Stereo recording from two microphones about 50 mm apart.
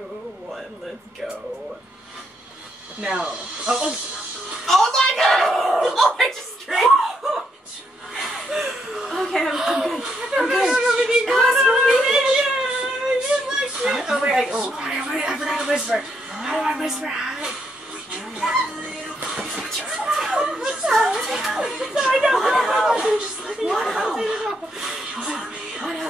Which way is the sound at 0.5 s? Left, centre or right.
Centre.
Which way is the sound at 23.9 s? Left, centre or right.
Centre.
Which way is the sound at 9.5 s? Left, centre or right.
Centre.